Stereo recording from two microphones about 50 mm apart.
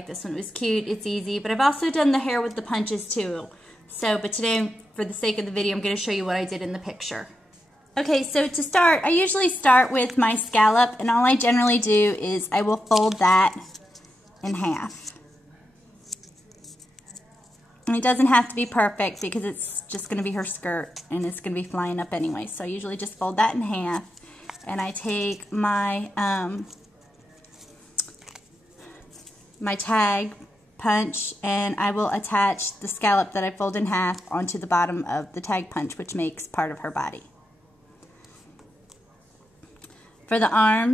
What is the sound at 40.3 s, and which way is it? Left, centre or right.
Speech, left.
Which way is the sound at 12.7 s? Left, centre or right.
Centre.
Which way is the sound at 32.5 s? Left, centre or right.
Left.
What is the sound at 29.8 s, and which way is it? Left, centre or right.
Speech, left.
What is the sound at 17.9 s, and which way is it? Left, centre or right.
A woman's voice, left.